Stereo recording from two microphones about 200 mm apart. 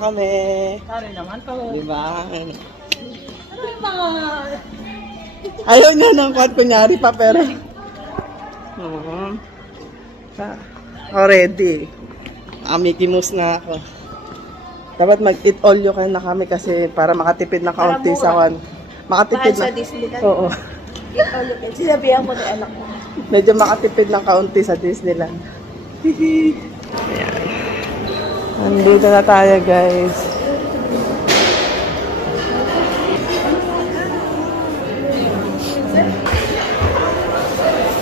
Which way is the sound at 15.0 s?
25° right (ahead or behind).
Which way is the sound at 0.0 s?
30° right (ahead or behind).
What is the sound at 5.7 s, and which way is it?
A man's voice, 30° right (ahead or behind).